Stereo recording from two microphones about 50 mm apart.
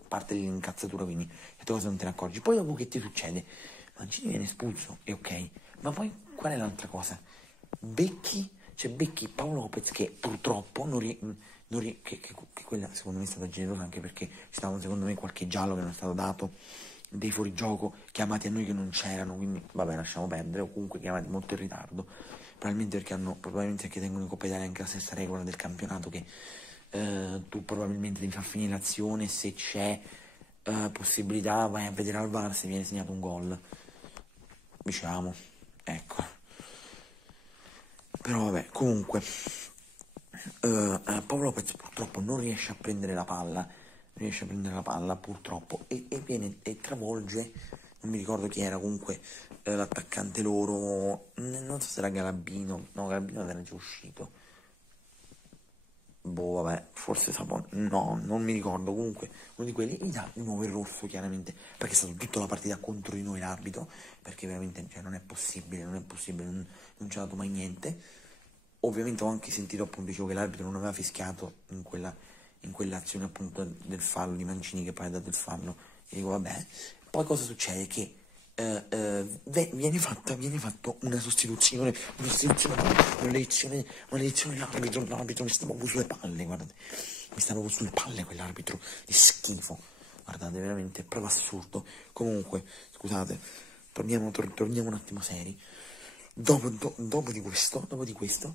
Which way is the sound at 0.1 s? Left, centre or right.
Right.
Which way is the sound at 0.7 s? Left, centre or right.
Centre.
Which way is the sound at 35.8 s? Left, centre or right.
Centre.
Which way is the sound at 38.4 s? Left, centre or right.
Centre.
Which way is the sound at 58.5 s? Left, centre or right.
Right.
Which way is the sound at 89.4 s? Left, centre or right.
Right.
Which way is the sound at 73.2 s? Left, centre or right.
Right.